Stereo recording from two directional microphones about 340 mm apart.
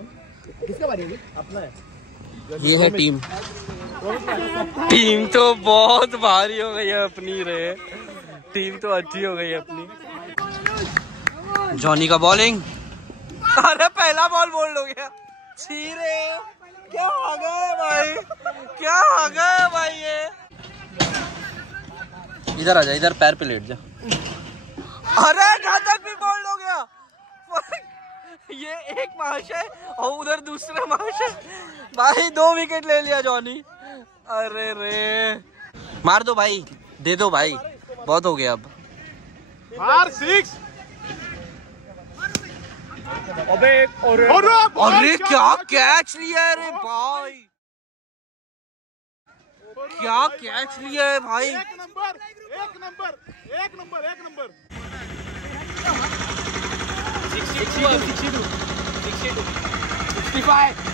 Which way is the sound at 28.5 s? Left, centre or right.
Centre.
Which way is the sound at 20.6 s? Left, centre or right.
Centre.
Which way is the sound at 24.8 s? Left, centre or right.
Centre.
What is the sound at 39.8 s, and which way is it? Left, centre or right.
Speech, centre.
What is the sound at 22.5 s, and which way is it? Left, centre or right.
Speech, centre.